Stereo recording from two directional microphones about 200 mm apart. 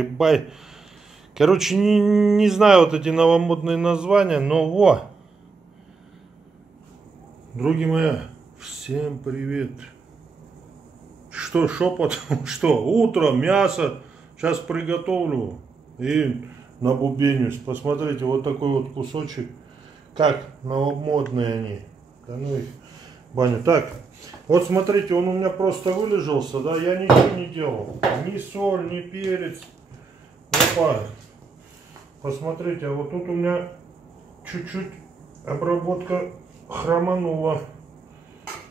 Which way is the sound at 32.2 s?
15° right (ahead or behind).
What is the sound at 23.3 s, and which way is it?
Speech, 15° right (ahead or behind).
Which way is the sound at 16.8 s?
15° right (ahead or behind).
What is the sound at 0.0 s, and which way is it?
Speech, centre (ahead or behind).